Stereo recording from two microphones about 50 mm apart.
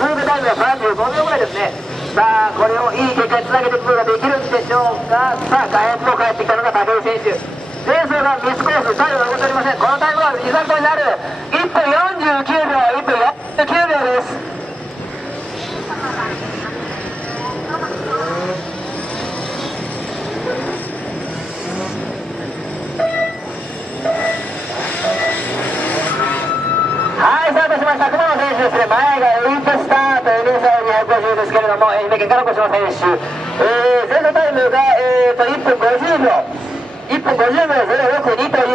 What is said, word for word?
ルームタイムはさんじゅうごびょうぐらいですね。さあこれをいい結果につなげていくことができるんでしょうか。さあ帰って帰ってきたのが武井選手。前走がミスコース、タイムが残っておりません。このタイムがリザルトになる。いっぷんよんじゅうきゅうびょう、いっぷんよんじゅうきゅうびょうです。はい、スタートしました。熊野選手ですね。前がエイトスタート、エヌエスアイにひゃくごじゅうですけれども、愛媛県から小島選手、えー、前走タイムが、えー、といっぷんごじゅうびょう、いっぷんごじゅうびょうゼロろくにという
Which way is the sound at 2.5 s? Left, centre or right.
Centre.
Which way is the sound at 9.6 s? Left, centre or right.
Centre.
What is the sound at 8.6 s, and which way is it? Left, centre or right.
Speech, centre.